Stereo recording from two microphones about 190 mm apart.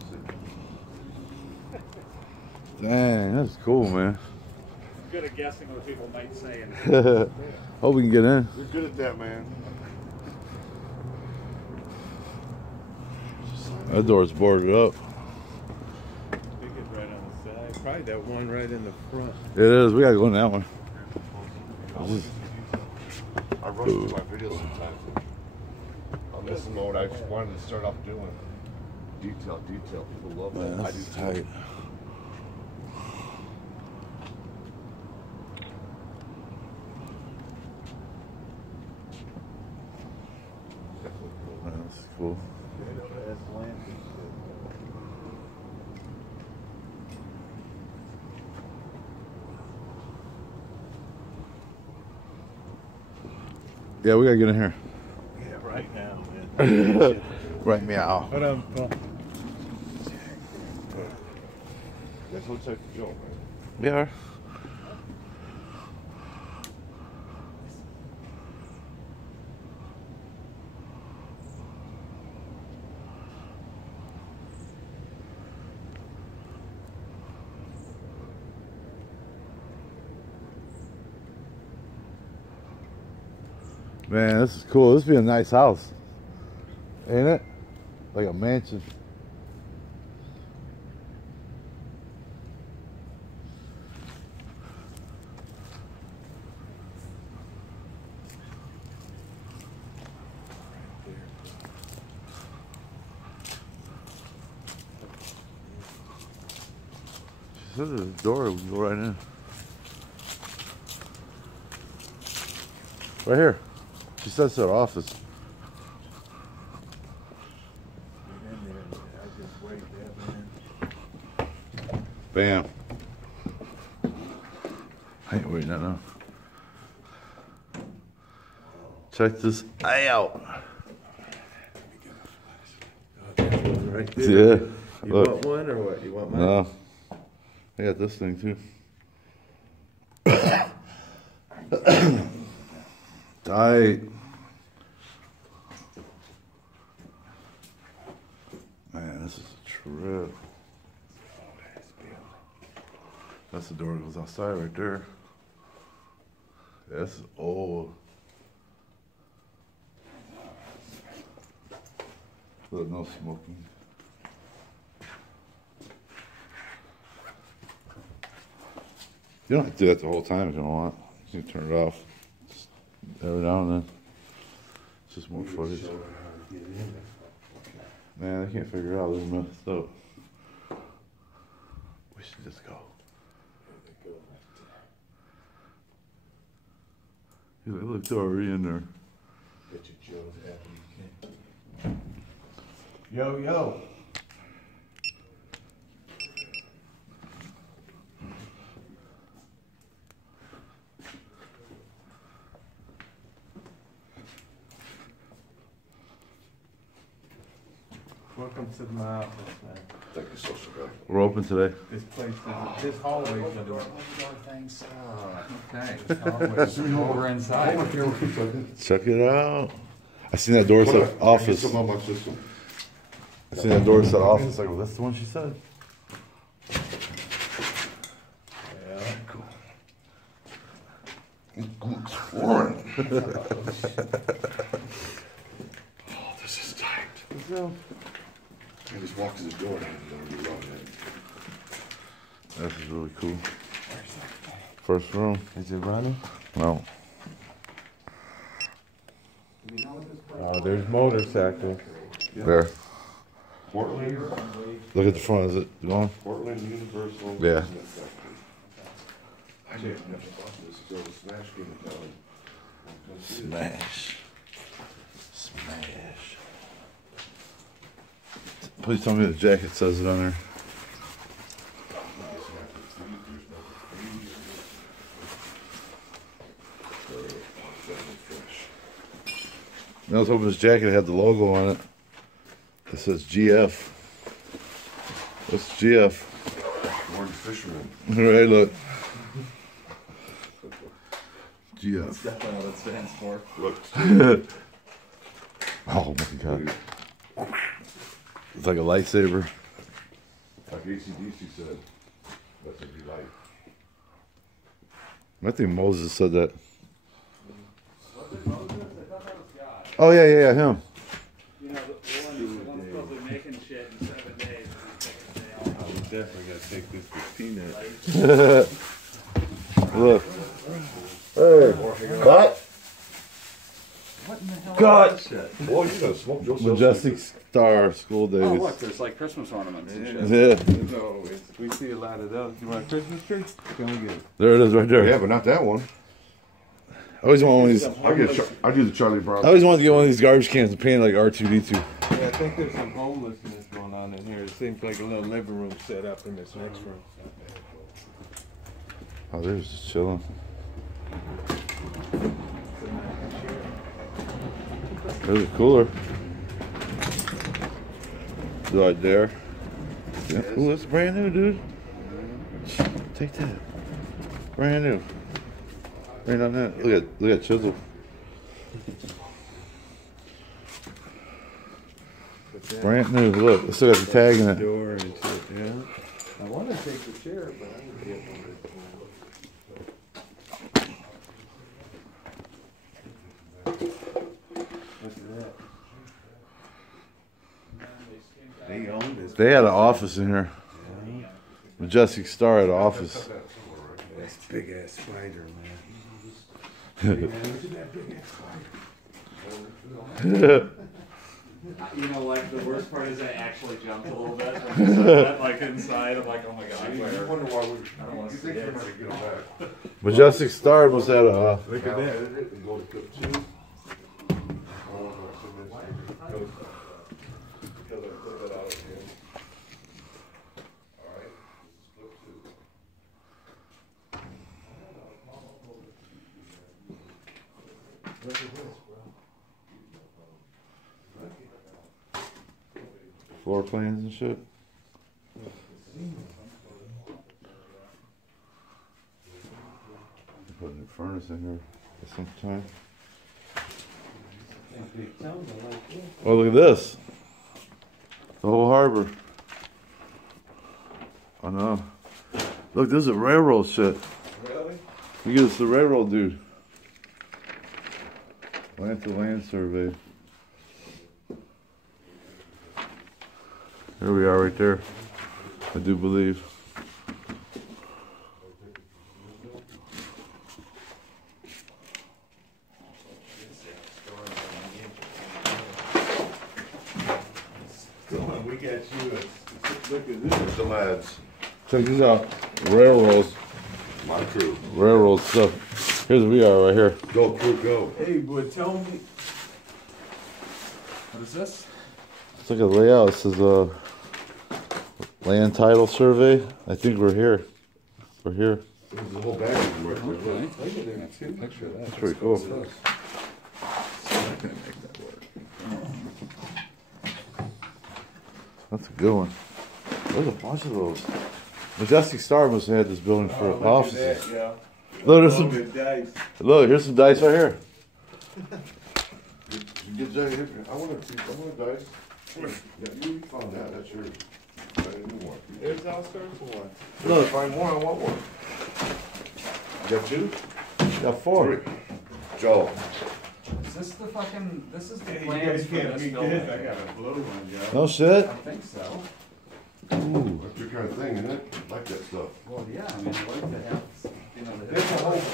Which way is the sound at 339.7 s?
30° right (ahead or behind).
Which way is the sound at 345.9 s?
40° left (ahead or behind).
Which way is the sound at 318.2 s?
25° right (ahead or behind).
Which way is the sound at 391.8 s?
Centre (ahead or behind).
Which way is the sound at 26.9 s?
40° right (ahead or behind).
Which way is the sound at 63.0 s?
45° left (ahead or behind).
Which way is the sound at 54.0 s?
25° right (ahead or behind).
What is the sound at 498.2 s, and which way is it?
Speech, 30° right (ahead or behind).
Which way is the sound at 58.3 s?
55° right (ahead or behind).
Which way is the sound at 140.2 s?
55° right (ahead or behind).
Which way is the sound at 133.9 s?
15° right (ahead or behind).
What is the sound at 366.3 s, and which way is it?
Speech, 55° right (ahead or behind).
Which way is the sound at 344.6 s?
55° left (ahead or behind).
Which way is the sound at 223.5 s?
25° right (ahead or behind).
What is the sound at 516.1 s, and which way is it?
Speech, 5° right (ahead or behind).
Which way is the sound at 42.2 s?
15° right (ahead or behind).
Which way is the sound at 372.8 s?
35° right (ahead or behind).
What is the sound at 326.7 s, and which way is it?
Speech, 45° right (ahead or behind).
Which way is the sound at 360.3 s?
55° right (ahead or behind).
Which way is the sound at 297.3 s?
10° right (ahead or behind).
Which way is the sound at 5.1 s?
40° left (ahead or behind).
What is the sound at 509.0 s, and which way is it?
Speech, 25° right (ahead or behind).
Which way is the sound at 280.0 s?
50° right (ahead or behind).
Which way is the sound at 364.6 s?
55° right (ahead or behind).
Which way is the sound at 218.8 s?
45° right (ahead or behind).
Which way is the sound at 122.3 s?
45° right (ahead or behind).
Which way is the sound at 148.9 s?
35° right (ahead or behind).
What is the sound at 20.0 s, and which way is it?
Speech, 20° right (ahead or behind).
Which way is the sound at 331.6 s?
35° right (ahead or behind).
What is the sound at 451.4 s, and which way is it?
Speech, 10° right (ahead or behind).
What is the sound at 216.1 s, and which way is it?
Speech, 10° right (ahead or behind).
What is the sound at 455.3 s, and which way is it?
Speech, 40° right (ahead or behind).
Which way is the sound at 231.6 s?
5° right (ahead or behind).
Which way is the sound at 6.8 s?
15° left (ahead or behind).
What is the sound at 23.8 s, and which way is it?
Speech, 30° right (ahead or behind).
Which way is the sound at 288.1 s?
50° right (ahead or behind).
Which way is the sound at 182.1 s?
Centre (ahead or behind).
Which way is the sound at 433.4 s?
40° right (ahead or behind).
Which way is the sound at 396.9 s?
35° right (ahead or behind).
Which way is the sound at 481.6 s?
50° right (ahead or behind).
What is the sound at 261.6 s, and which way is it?
Speech, 55° right (ahead or behind).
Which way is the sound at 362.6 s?
55° right (ahead or behind).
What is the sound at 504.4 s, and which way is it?
Speech, 60° left (ahead or behind).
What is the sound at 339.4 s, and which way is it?
Speech, 55° right (ahead or behind).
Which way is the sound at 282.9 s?
50° right (ahead or behind).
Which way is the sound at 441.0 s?
20° right (ahead or behind).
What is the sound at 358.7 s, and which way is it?
Speech, 55° right (ahead or behind).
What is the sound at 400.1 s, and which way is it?
Speech, 5° left (ahead or behind).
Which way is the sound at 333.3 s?
50° left (ahead or behind).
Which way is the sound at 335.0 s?
50° right (ahead or behind).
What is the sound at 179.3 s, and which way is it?
Speech, 40° right (ahead or behind).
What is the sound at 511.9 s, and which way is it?
Speech, 15° right (ahead or behind).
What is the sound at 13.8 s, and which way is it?
Speech, 35° left (ahead or behind).